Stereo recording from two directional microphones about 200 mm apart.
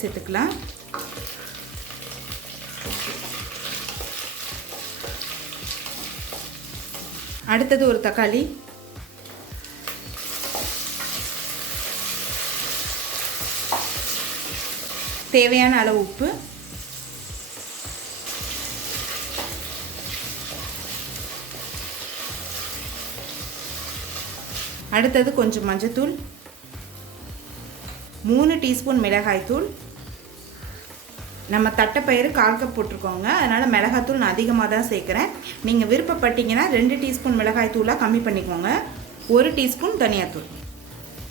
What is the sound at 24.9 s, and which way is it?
A woman's voice, 45° right (ahead or behind).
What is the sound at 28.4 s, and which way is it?
A woman's voice, 50° right (ahead or behind).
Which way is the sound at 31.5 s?
45° right (ahead or behind).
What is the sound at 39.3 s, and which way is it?
A woman's voice, 45° right (ahead or behind).